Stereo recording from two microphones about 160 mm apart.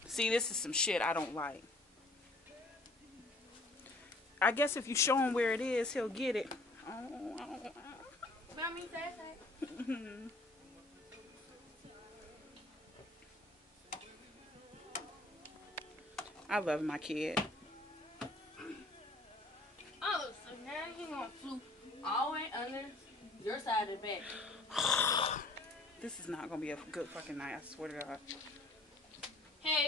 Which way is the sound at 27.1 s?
5° right (ahead or behind).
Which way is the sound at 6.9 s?
10° left (ahead or behind).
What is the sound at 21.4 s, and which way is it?
Speech, 10° left (ahead or behind).